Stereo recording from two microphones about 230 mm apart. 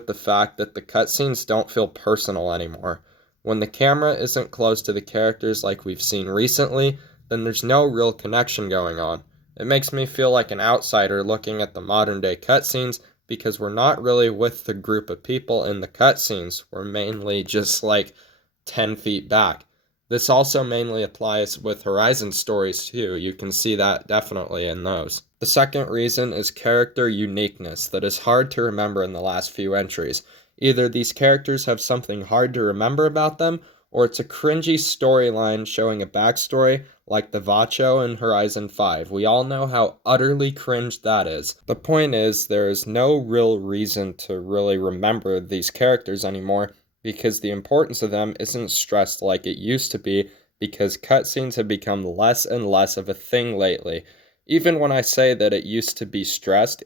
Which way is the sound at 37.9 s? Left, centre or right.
Right.